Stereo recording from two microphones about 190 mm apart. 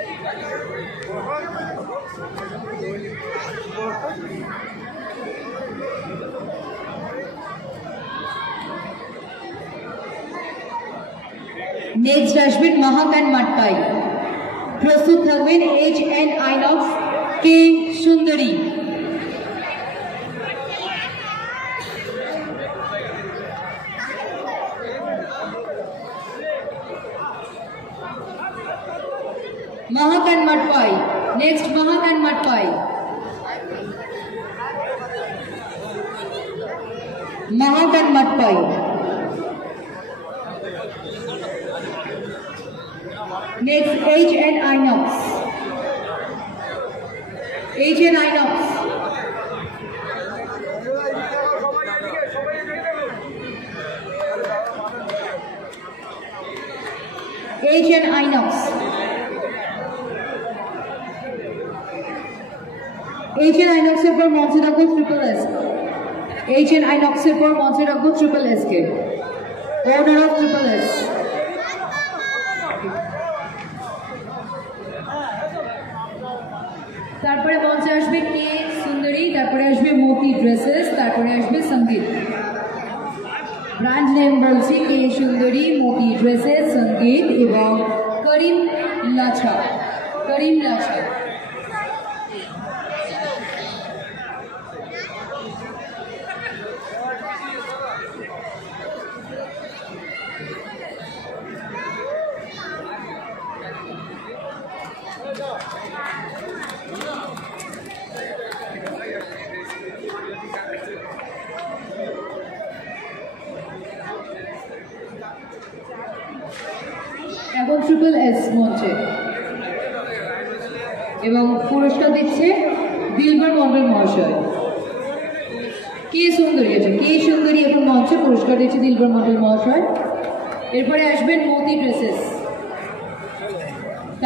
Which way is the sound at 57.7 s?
60° right (ahead or behind).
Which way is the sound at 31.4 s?
65° right (ahead or behind).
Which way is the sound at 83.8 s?
65° right (ahead or behind).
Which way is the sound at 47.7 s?
60° right (ahead or behind).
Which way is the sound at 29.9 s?
65° right (ahead or behind).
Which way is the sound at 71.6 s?
65° right (ahead or behind).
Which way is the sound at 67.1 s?
65° right (ahead or behind).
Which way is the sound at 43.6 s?
60° right (ahead or behind).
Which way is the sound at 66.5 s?
60° right (ahead or behind).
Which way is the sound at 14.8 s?
70° right (ahead or behind).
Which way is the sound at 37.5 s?
60° right (ahead or behind).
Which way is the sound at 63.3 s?
60° right (ahead or behind).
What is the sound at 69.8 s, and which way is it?
A woman's voice, 70° right (ahead or behind).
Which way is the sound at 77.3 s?
60° right (ahead or behind).